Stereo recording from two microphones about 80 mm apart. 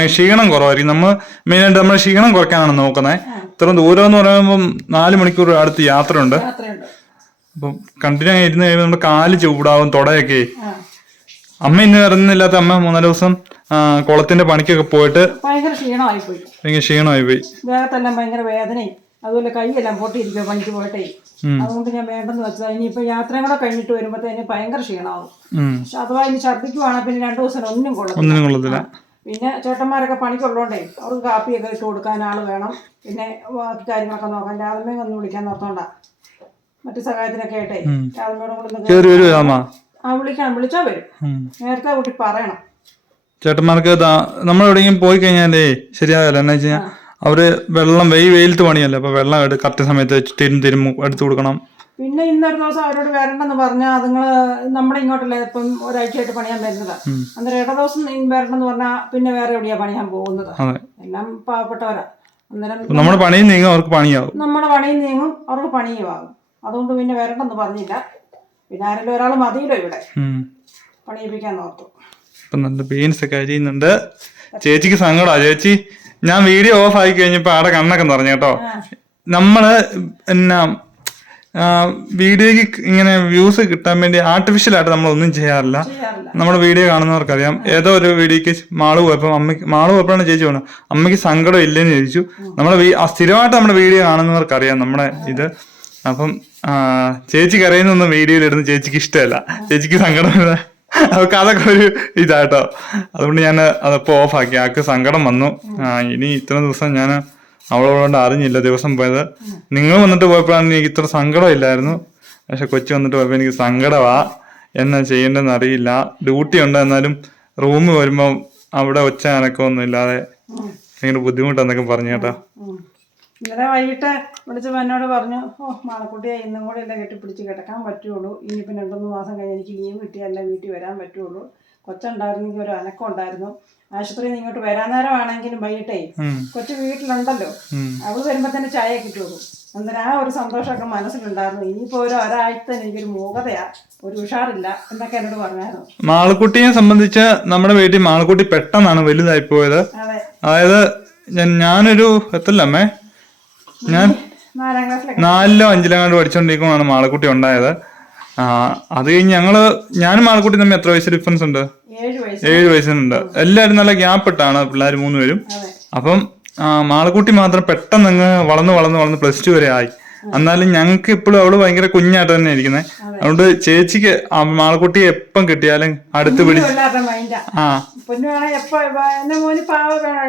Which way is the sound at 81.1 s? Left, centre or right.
Left.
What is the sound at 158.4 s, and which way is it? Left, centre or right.
A man's voice, centre.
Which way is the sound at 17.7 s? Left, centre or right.
Left.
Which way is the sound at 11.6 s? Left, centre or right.
Left.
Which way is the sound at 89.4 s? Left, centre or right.
Left.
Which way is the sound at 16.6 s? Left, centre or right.
Centre.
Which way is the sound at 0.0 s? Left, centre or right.
Left.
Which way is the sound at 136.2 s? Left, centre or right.
Left.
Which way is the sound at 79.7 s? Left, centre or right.
Left.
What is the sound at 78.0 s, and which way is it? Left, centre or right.
Speech, left.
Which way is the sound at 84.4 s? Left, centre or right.
Left.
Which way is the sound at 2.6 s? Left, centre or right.
Left.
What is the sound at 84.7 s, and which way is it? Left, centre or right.
Speech, left.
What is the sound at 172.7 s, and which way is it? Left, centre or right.
A man's voice, centre.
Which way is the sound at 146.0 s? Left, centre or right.
Centre.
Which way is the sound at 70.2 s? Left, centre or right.
Centre.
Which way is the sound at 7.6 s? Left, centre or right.
Left.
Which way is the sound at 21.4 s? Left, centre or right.
Centre.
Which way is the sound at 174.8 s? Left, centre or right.
Centre.